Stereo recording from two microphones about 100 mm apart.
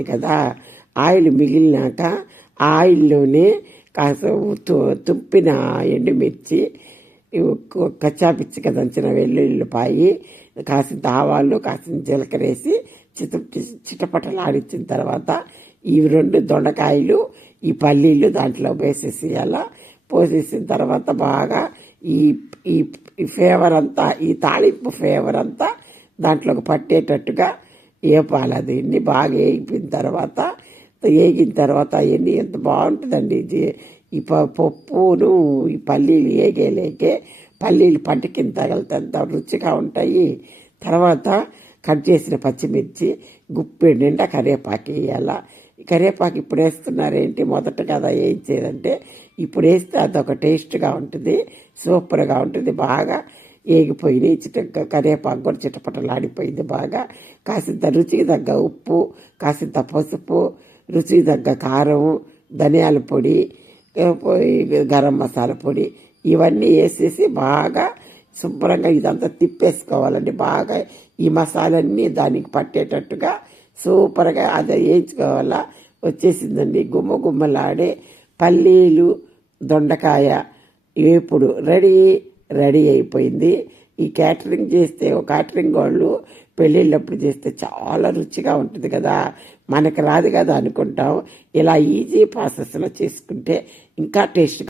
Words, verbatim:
కదా, ఆయిల్ మిగిలినాక ఆయిల్లోనే కాస్త తుంపిన ఎండుమిర్చి, కచ్చాపిచ్చిగా దంచిన వెల్లుల్లిపాయి, కాసింత ఆవాలు, కాసింత జీలకర్ర వేసి చిత చిటపటలాడించిన తర్వాత ఈ రెండు దొండకాయలు, ఈ పల్లీలు దాంట్లో వేసేసేయాల. పోసేసిన తర్వాత బాగా ఈ ఈ ఫ్లేవర్ అంతా, ఈ తాళింపు ఫ్లేవర్ అంతా దాంట్లోకి పట్టేటట్టుగా వేపాలి. దీన్ని బాగా వేగిన తర్వాత వేగిన తర్వాత అవన్నీ ఎంత బాగుంటుందండి. ఈ పప్పును ఈ పల్లీలు వేగేలేకే పల్లీలు పంట కింద తగిలితే ఎంత రుచిగా ఉంటాయి. తర్వాత కట్ చేసిన పచ్చిమిర్చి, గుప్పెడు నిండా కరివేపాకు వేయాల. కరివేపాకు ఇప్పుడు వేస్తున్నారేంటి, మొదట కదా వేయించేదంటే, ఇప్పుడు వేస్తే అదొక టేస్ట్గా ఉంటుంది, సూపర్గా ఉంటుంది. బాగా వేగిపోయినాయి, చిట కరివేపాకు కూడా చిటపటలాడిపోయింది. బాగా కాసింత రుచికి తగ్గ ఉప్పు, కాసింత పసుపు, రుచికి తగ్గ కారం, ధనియాల పొడి, గరం మసాలా పొడి ఇవన్నీ వేసేసి బాగా శుభ్రంగా ఇదంతా తిప్పేసుకోవాలండి. బాగా ఈ మసాలన్నీ దానికి పట్టేటట్టుగా సూపర్గా అది వేయించుకోవాలా. వచ్చేసిందండి గుమ్మ గుమ్మలాడే పల్లీలు దొండకాయ వేపుడు రెడీ రెడీ అయిపోయింది. ఈ క్యాటరింగ్ చేస్తే క్యాటరింగ్ వాళ్ళు పెళ్ళిళ్ళప్పుడు చేస్తే చాలా రుచిగా ఉంటుంది కదా, మనకు రాదు కదా అనుకుంటాం. ఇలా ఈజీ ప్రాసెస్లో చేసుకుంటే ఇంకా టేస్ట్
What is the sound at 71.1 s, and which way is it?
Speech, 25° right (ahead or behind).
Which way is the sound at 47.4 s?
20° right (ahead or behind).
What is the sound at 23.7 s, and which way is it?
Speech, 20° right (ahead or behind).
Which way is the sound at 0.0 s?
20° right (ahead or behind).